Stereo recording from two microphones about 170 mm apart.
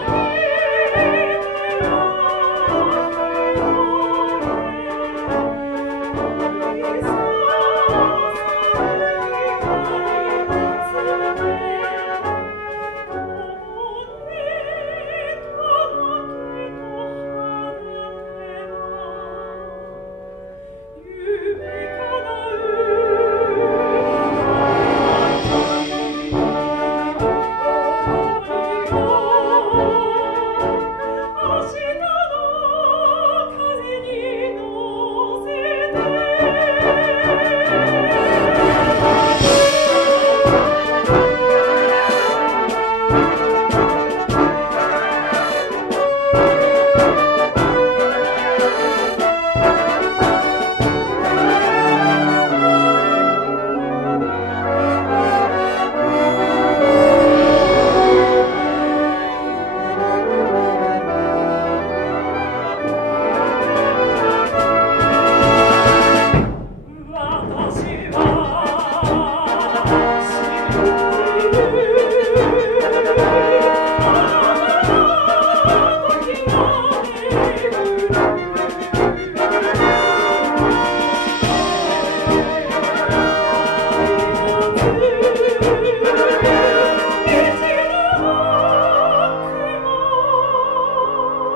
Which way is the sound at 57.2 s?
55° left (ahead or behind).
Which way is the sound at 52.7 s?
30° left (ahead or behind).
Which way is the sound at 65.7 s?
50° left (ahead or behind).